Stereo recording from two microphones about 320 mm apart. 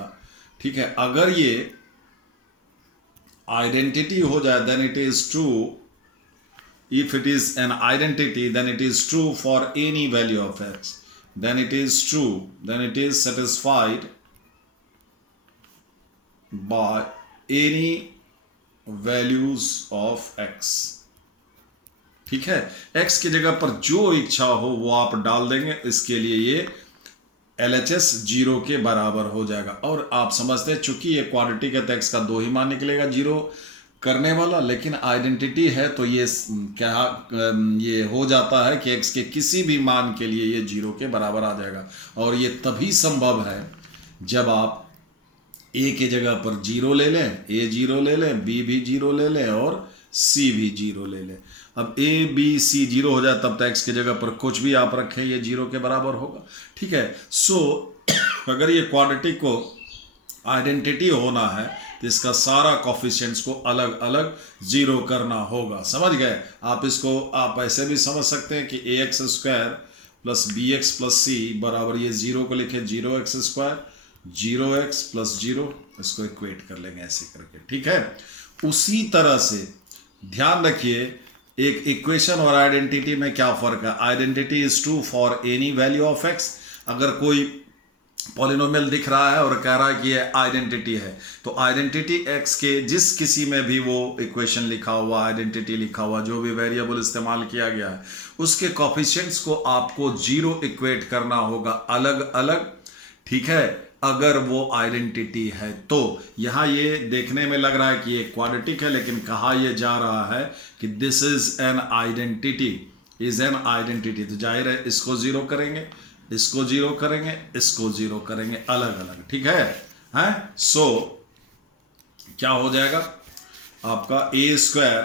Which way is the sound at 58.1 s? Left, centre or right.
Centre.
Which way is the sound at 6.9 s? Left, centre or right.
Centre.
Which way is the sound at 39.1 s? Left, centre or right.
Centre.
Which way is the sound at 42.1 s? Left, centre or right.
Right.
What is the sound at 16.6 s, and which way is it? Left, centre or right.
Speech, right.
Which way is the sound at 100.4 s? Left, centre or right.
Centre.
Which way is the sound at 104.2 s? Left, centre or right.
Centre.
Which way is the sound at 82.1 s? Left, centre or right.
Right.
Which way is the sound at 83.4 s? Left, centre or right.
Right.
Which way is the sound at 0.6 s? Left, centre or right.
Right.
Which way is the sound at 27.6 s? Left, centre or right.
Right.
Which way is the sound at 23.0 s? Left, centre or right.
Centre.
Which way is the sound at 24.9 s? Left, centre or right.
Centre.